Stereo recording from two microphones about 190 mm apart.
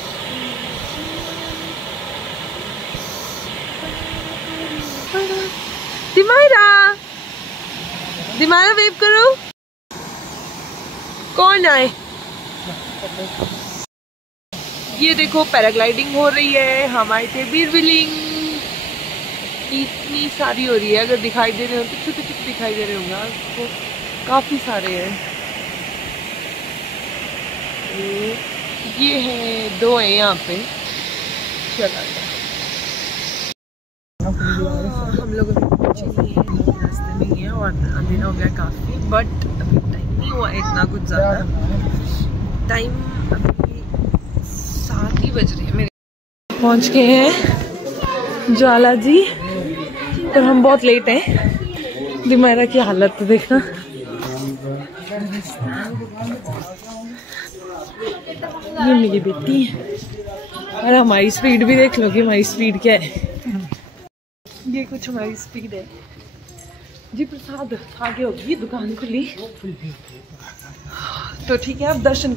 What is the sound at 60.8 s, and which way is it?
Speech, 50° left (ahead or behind).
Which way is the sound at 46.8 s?
30° left (ahead or behind).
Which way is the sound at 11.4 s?
10° left (ahead or behind).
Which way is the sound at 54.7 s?
45° left (ahead or behind).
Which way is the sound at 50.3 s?
30° left (ahead or behind).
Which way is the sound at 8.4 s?
20° left (ahead or behind).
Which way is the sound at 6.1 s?
15° left (ahead or behind).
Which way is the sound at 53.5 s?
5° left (ahead or behind).